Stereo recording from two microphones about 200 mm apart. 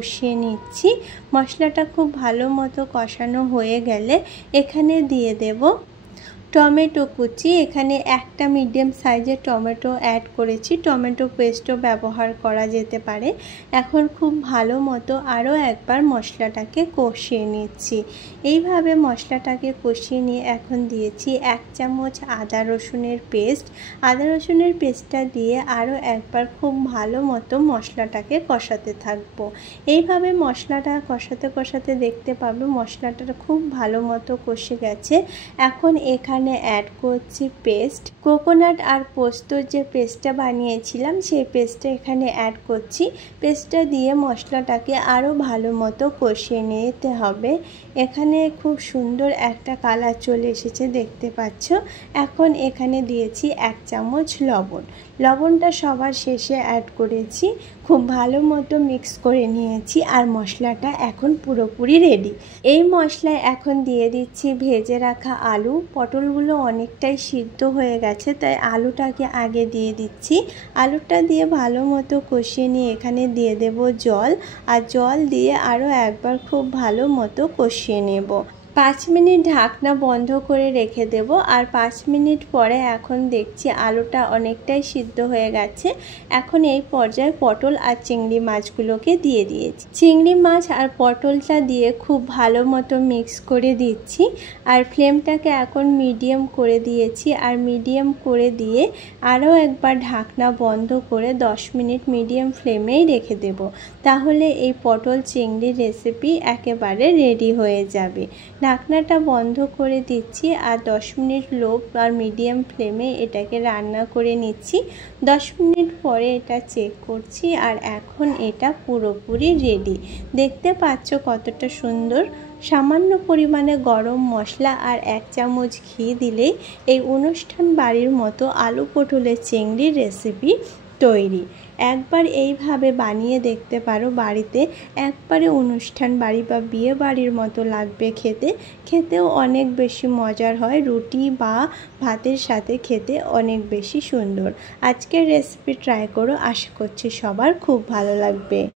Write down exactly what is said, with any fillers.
কষিয়ে নিচ্ছি। মশলাটা খুব ভালো মতো কষানো হয়ে গেলে এখানে দিয়ে দেব টমেটো কুচি। এখানে একটা মিডিয়াম সাইজের টমেটো অ্যাড করেছি, টমেটো পেস্টও ব্যবহার করা যেতে পারে। এখন খুব ভালো মতো আরও একবার মশলাটাকে কষিয়ে নিচ্ছি। এইভাবে মশলাটাকে কষিয়ে নিয়ে এখন দিয়েছি এক চামচ আদা রসুনের পেস্ট। আদা রসুনের পেস্টটা দিয়ে আরও একবার খুব ভালো মতো মশলাটাকে কষাতে থাকবো। এইভাবে মশলাটা কষাতে কষাতে দেখতে পাবে মশলাটা খুব ভালো মতো কষে গেছে। এখন এখানে অ্যাড করছি পেস্ট, কোকোনাট আর পোস্তর যে পেস্টটা বানিয়েছিলাম সেই পেস্টটা এখানে অ্যাড করছি। পেস্টটা দিয়ে মশলাটাকে আরও ভালো মতো কষিয়ে নিতে হবে। এখানে খুব সুন্দর একটা কালার চলে এসেছে দেখতে পাচ্ছ। এখন এখানে দিয়েছি এক চামচ লবণ। লবণটা সবার শেষে অ্যাড করেছি। খুব ভালো মতো মিক্স করে নিয়েছি আর মশলাটা এখন পুরোপুরি রেডি। এই মশলায় এখন দিয়ে দিচ্ছি ভেজে রাখা আলু। পটলগুলো অনেকটাই সিদ্ধ হয়ে গেছে তাই আলুটাকে আগে দিয়ে দিচ্ছি। আলুটা দিয়ে ভালো মতো কষিয়ে নিয়ে এখানে দিয়ে দেব জল, আর জল দিয়ে আরও একবার খুব ভালো মতো কষিয়ে নেব। পাঁচ মিনিট ঢাকনা বন্ধ করে রেখে দেব। আর পাঁচ মিনিট পরে এখন দেখছি আলুটা অনেকটাই সিদ্ধ হয়ে গেছে। এখন এই পর্যায়ে পটল আর চিংড়ি মাছগুলোকে দিয়ে দিয়েছি। চিংড়ি মাছ আর পটলটা দিয়ে খুব ভালো মতো মিক্স করে দিচ্ছি। আর ফ্লেমটাকে এখন মিডিয়াম করে দিয়েছি। আর মিডিয়াম করে দিয়ে আরও একবার ঢাকনা বন্ধ করে দশ মিনিট মিডিয়াম ফ্লেমেই রেখে দেব। তাহলে এই পটল চিংড়ির রেসিপি একেবারে রেডি হয়ে যাবে। ঢাকনাটা বন্ধ করে দিচ্ছি আর দশ মিনিট লো আর মিডিয়াম ফ্লেমে এটাকে রান্না করে নিচ্ছি। দশ মিনিট পরে এটা চেক করছি আর এখন এটা পুরোপুরি রেডি। দেখতে পাচ্ছ কতটা সুন্দর। সামান্য পরিমাণে গরম মশলা আর এক চামচ ঘি দিলেই এই অনুষ্ঠান বাড়ির মতো আলু পটলের চিংড়ির রেসিপি তৈরি। একবার এইভাবে বানিয়ে দেখতে পারো বাড়িতে, একবারে অনুষ্ঠান বাড়ি বা বিয়ে বাড়ির মতো লাগবে খেতে। খেতেও অনেক বেশি মজার হয়, রুটি বা ভাতের সাথে খেতে অনেক বেশি সুন্দর। আজকের রেসিপি ট্রাই করো, আশা করছি সবার খুব ভালো লাগবে।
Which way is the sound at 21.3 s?
40° right (ahead or behind).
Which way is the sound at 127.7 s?
40° right (ahead or behind).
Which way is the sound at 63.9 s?
35° right (ahead or behind).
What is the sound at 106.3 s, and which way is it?
A woman's voice, 40° right (ahead or behind).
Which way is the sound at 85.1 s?
40° right (ahead or behind).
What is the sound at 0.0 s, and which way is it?
A woman's voice, 40° right (ahead or behind).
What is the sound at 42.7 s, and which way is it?
A woman's voice, 35° right (ahead or behind).